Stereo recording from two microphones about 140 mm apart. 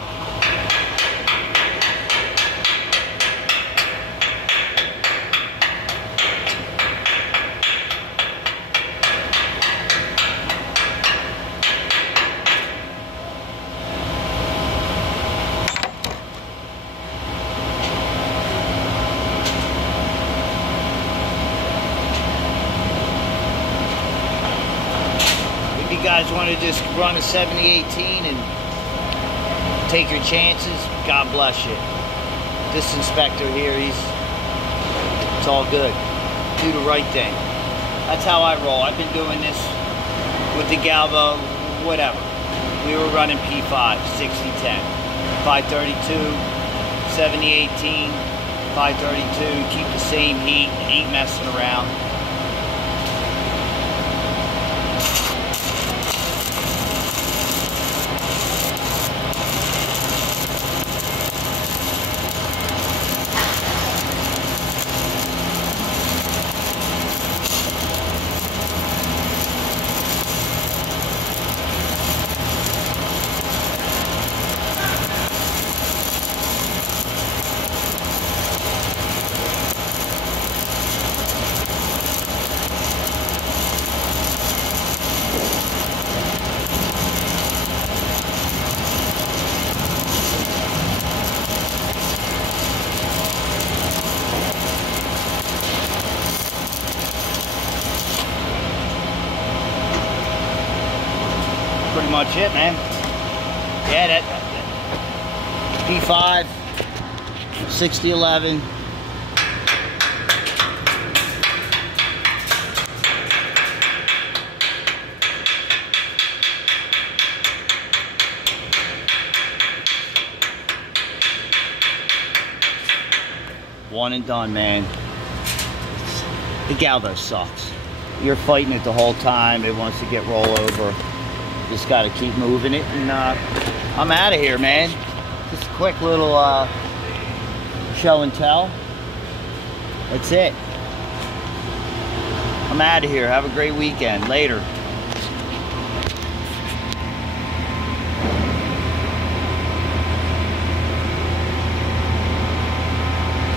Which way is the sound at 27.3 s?
80° left.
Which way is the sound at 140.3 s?
70° right (ahead or behind).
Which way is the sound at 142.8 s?
5° right (ahead or behind).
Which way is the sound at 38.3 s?
5° left (ahead or behind).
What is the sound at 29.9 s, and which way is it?
Speech, 75° left (ahead or behind).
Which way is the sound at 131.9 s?
35° right (ahead or behind).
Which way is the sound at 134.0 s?
5° right (ahead or behind).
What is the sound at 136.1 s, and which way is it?
Speech, 15° right (ahead or behind).